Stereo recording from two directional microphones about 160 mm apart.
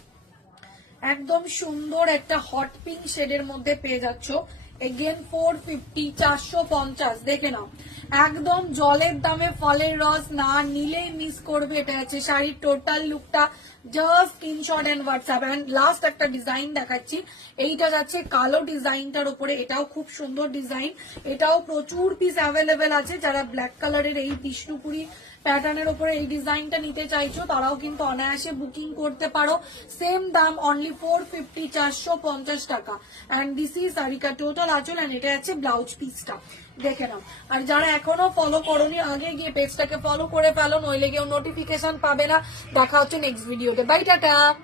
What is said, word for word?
একদম সুন্দর একটা হট পিঙ্ক শেডের মধ্যে পেয়ে যাচ্ছ। এগেন ফোর ফিফটি, চারশো পঞ্চাশ। দেখে নাও, একদম জলের দামে ফলের রস, না নিলেই মিস করবে। এটা আছে শাড়ির টোটাল লুকটা। Just screenshot and WhatsApp. And last একটা ডিজাইন দেখাচ্ছি, এইটা যাচ্ছে কালো ডিজাইনটার উপরে। এটাও খুব সুন্দর ডিজাইন, এটাও প্রচুর পিস অ্যাভেলেবেল আছে। যারা ব্ল্যাক কালারের এই বিষ্ণুপুরি প্যাটার্নের উপরে এই ডিজাইনটা নিতে চাইছো তারাও কিন্তু অনায়াসে বুকিং করতে পারো। সেম দাম, অনলি ফোর ফিফটি, চারশো পঞ্চাশ টাকা। And this is Sarika total আঁচল, এন্ড এটা আছে ব্লাউজ পিসটা। দেখে নাও। আর যারা এখনো ফলো করোনি, আগে গিয়ে পেজটাকে ফলো করে ফেলো, নইলে কেউ নোটিফিকেশন পাবে না। দেখা হচ্ছে নেক্সট ভিডিওতে। By, tata.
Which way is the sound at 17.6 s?
25° left (ahead or behind).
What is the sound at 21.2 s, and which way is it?
A woman's voice, 20° left (ahead or behind).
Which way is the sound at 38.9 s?
20° left (ahead or behind).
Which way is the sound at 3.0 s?
20° left (ahead or behind).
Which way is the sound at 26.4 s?
25° left (ahead or behind).